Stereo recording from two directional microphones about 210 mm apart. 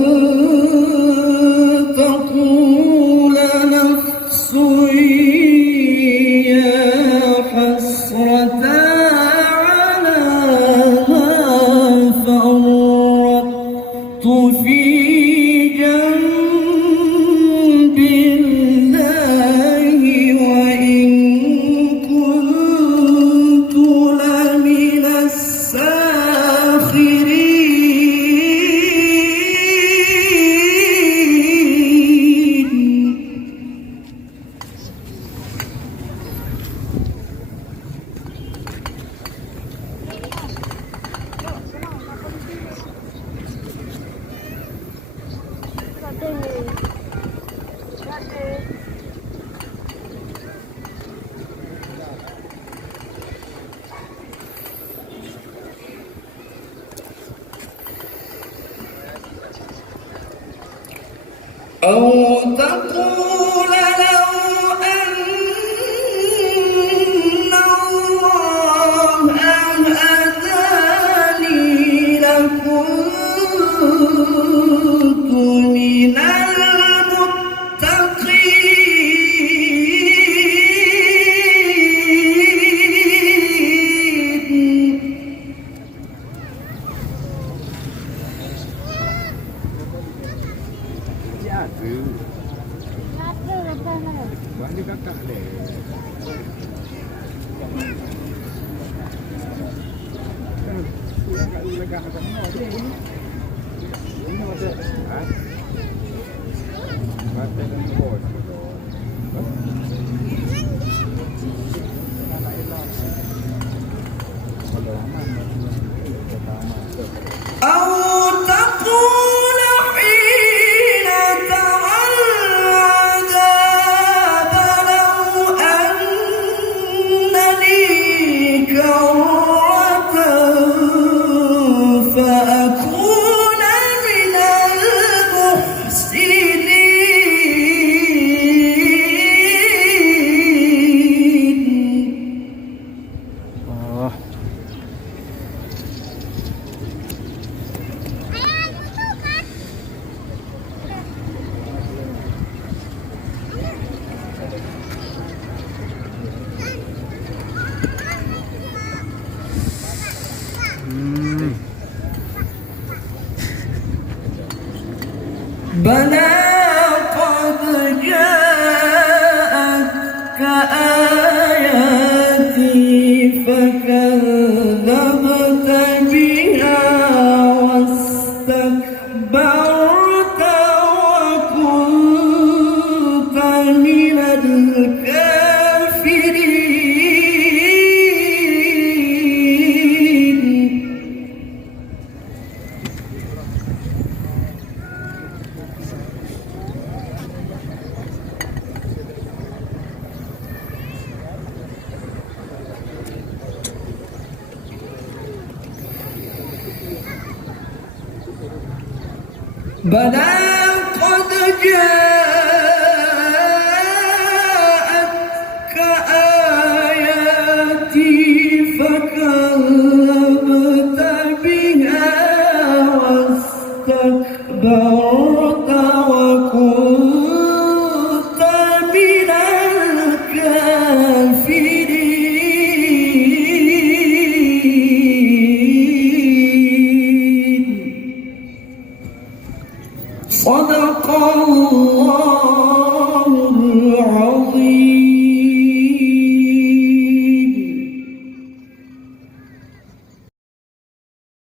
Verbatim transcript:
تقول نفس يا حسرة على ما فرطت في جنب الله وإن كنت لمن الساخرين. أو تقول لو أن الله هداني لكنت من المتقين. Balik kakak deh. بلى قد جاءتك آياتي فكذبت بها واستكبرت وكنت من الكافرين. بلى قد جاءتك آياتي فكذبت بها واستكبرت وكنت من الكافرين. صدق الله العظيم.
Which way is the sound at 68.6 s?
45° left (ahead or behind).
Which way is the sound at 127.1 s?
40° left (ahead or behind).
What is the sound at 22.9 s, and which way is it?
Mantra, 35° left (ahead or behind).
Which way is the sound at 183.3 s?
40° left (ahead or behind).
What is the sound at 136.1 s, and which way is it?
Music, 45° left (ahead or behind).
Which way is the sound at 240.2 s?
40° left (ahead or behind).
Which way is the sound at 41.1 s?
5° left (ahead or behind).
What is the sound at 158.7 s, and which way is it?
Vehicle, 55° right (ahead or behind).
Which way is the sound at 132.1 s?
45° left (ahead or behind).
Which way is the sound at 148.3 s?
50° right (ahead or behind).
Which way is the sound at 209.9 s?
50° left (ahead or behind).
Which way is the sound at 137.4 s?
45° left (ahead or behind).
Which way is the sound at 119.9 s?
45° left (ahead or behind).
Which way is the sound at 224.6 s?
40° left (ahead or behind).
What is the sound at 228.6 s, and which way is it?
Music, 35° left (ahead or behind).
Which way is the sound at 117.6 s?
45° left (ahead or behind).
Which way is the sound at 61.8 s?
40° left (ahead or behind).